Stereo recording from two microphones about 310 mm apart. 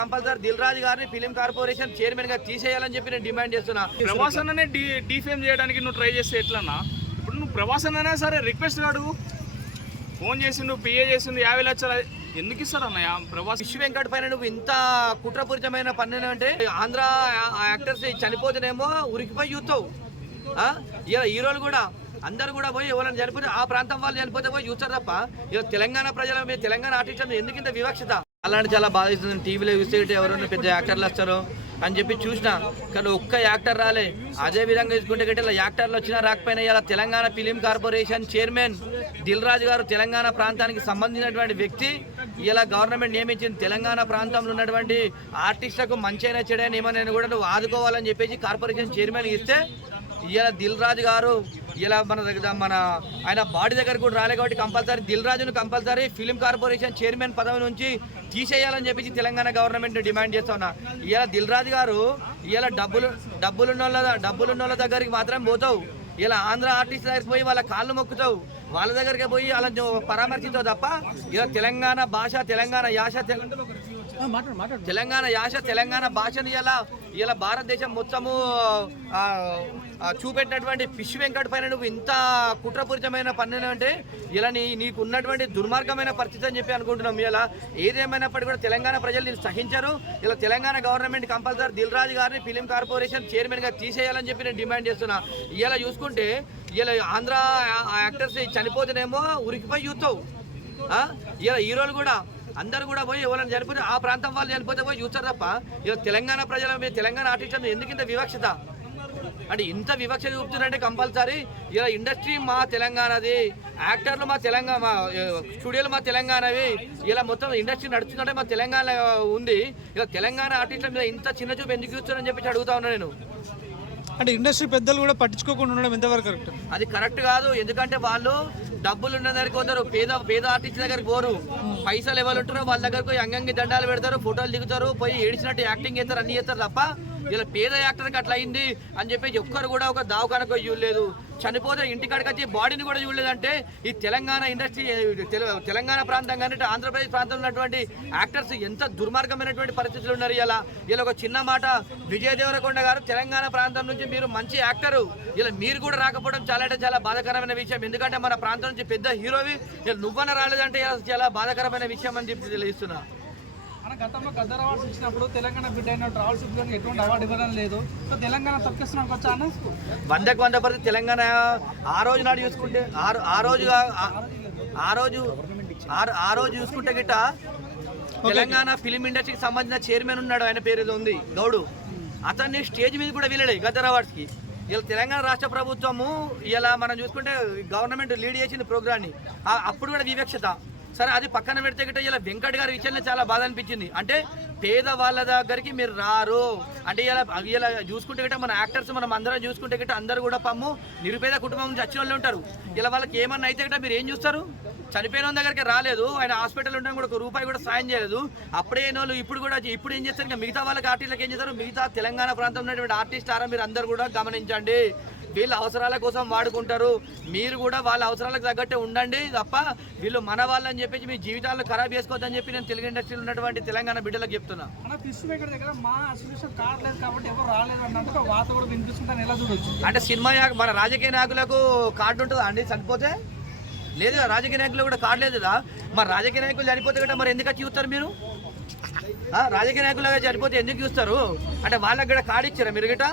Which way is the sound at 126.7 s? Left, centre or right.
Centre.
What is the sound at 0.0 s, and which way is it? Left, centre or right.
A man's voice, centre.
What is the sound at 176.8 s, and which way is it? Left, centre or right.
A man's voice, centre.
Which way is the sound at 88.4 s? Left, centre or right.
Centre.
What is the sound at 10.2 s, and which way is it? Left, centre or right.
A man's voice, centre.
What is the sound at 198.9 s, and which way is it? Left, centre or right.
A man's voice, centre.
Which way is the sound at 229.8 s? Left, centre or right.
Centre.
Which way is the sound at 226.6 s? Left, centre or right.
Right.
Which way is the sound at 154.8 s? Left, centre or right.
Centre.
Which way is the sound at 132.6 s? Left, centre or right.
Centre.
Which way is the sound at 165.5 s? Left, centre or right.
Right.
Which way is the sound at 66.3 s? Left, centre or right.
Centre.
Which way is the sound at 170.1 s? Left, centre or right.
Centre.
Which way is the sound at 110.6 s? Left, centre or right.
Centre.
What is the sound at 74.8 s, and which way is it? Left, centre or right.
A man's voice, centre.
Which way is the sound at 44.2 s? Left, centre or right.
Centre.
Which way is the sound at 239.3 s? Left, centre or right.
Centre.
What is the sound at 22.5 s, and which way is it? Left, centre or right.
A man's voice, centre.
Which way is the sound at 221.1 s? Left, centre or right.
Centre.